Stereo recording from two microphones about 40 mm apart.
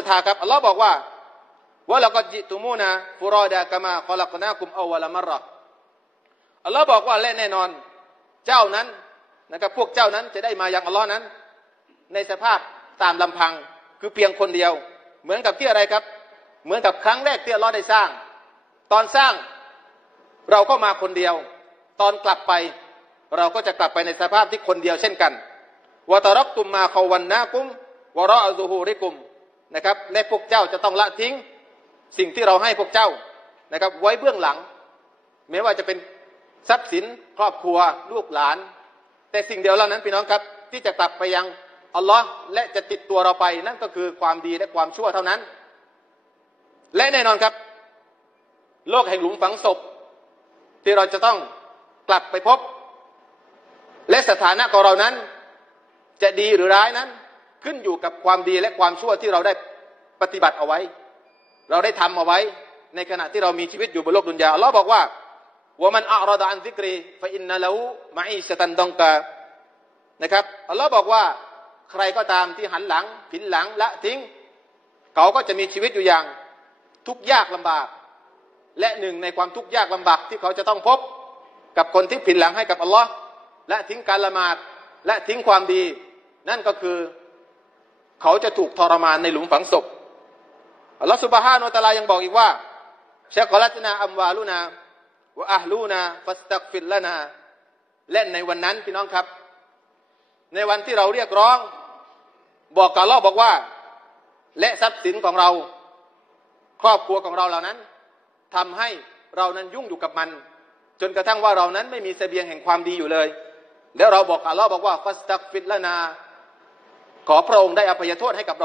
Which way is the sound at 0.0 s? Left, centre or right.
Right.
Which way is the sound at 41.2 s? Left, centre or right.
Right.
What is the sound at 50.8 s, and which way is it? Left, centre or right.
A man's voice, right.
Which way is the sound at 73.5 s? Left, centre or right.
Right.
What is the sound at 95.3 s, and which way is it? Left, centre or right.
A man's voice, right.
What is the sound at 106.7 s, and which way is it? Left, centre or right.
A man's voice, right.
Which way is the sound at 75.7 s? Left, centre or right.
Right.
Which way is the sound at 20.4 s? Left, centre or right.
Right.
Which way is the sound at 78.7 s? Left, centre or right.
Right.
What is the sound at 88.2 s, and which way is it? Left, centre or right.
A man's voice, right.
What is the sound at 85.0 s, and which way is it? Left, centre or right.
A man's voice, right.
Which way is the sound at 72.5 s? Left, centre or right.
Right.